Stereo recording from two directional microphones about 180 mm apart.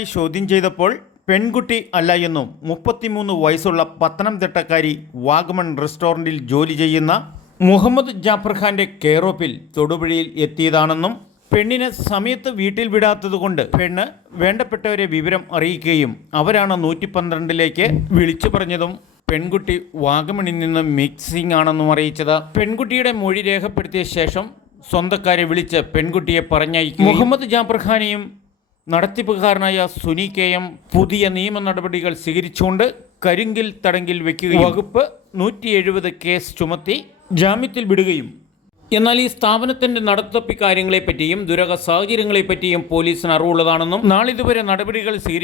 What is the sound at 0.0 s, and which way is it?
A man's voice, 40° left (ahead or behind).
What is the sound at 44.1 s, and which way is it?
Speech, 40° left (ahead or behind).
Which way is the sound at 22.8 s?
40° left (ahead or behind).